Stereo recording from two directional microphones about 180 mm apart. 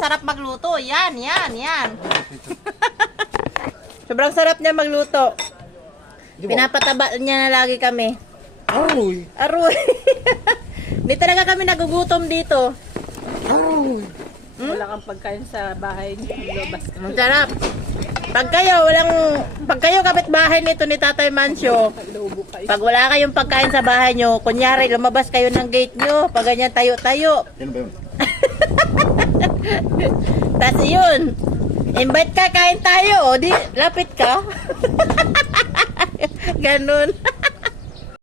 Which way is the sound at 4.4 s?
15° right (ahead or behind).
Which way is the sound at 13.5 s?
60° right (ahead or behind).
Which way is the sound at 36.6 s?
10° right (ahead or behind).